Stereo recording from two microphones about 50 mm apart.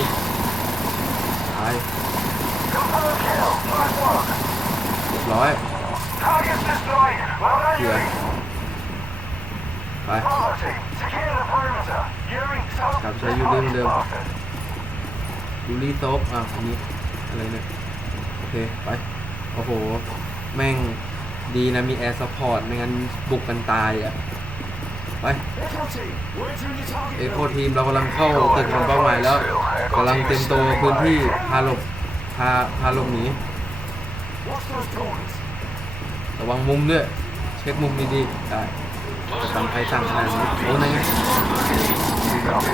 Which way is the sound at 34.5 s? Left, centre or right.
Centre.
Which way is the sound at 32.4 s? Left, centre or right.
Centre.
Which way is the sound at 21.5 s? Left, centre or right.
Centre.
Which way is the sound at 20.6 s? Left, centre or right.
Centre.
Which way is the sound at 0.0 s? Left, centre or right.
Centre.